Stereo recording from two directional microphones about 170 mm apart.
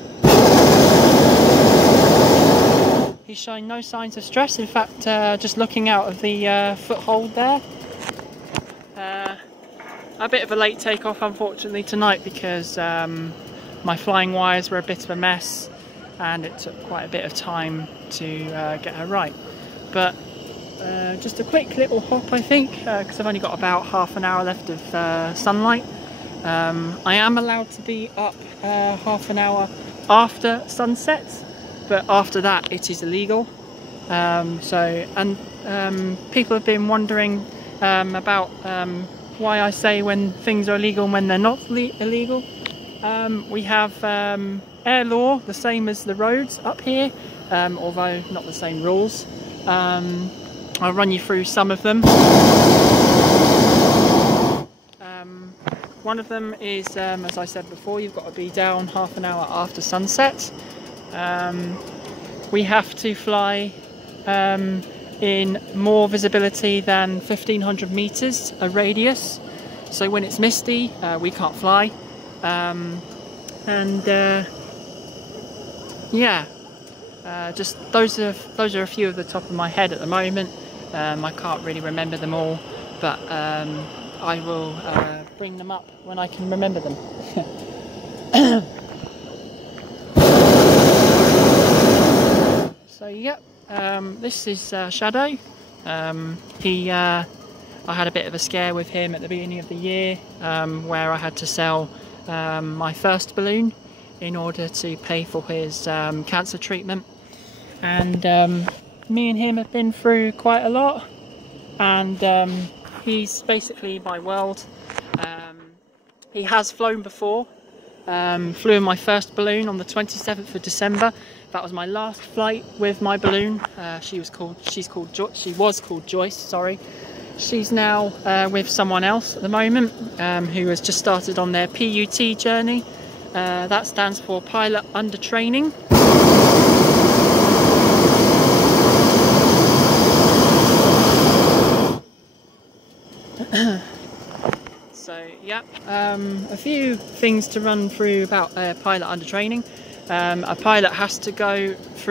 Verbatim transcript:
He's showing no signs of stress. In fact, uh, just looking out of the uh, foothold there. Uh, a bit of a late takeoff unfortunately tonight because um, my flying wires were a bit of a mess and it took quite a bit of time to uh, get her right. But uh, just a quick little hop I think, because uh, I've only got about half an hour left of uh, sunlight. Um, I am allowed to be up uh, half an hour after sunset, but after that it is illegal. Um, so, and um, people have been wondering um, about um, why I say when things are illegal and when they're not illegal. Um, we have um, air law, the same as the roads up here, um, although not the same rules. Um, I'll run you through some of them. Um, one of them is, um, as I said before, you've got to be down half an hour after sunset. Um, we have to fly um, in more visibility than fifteen hundred meters, a radius. So when it's misty, uh, we can't fly. Um, and uh, yeah, uh, just those are those are a few of the top of my head at the moment. Um, I can't really remember them all, but um, I will uh, bring them up when I can remember them. So yep, um, this is uh, Shadow. Um, he, uh, I had a bit of a scare with him at the beginning of the year, um, where I had to sell um, my first balloon in order to pay for his um, cancer treatment. And um, me and him have been through quite a lot, and um, he's basically my world. Um, he has flown before. Um, flew in my first balloon on the twenty-seventh of December. That was my last flight with my balloon. Uh, she was called. She's called. Jo she was called Joyce. Sorry. She's now uh, with someone else at the moment, um, who has just started on their P U T journey. Uh, that stands for Pilot Under Training. So yeah, um, a few things to run through about a pilot under training. Um, a pilot has to go through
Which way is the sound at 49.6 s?
25° left (ahead or behind).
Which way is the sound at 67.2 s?
35° left (ahead or behind).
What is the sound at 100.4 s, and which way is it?
Speech, 10° left (ahead or behind).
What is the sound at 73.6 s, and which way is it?
Cricket, 50° left (ahead or behind).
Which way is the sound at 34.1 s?
10° left (ahead or behind).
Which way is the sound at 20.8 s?
60° left (ahead or behind).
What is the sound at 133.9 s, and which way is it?
A woman's voice, centre (ahead or behind).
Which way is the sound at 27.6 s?
35° left (ahead or behind).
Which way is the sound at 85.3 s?
25° left (ahead or behind).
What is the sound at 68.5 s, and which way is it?
Speech, 25° left (ahead or behind).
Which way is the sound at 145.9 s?
25° left (ahead or behind).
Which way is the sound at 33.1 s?
35° left (ahead or behind).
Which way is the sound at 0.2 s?
20° left (ahead or behind).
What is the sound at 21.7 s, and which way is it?
Speech, 50° left (ahead or behind).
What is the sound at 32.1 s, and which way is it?
Speech, 10° left (ahead or behind).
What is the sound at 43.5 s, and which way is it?
Speech, 10° left (ahead or behind).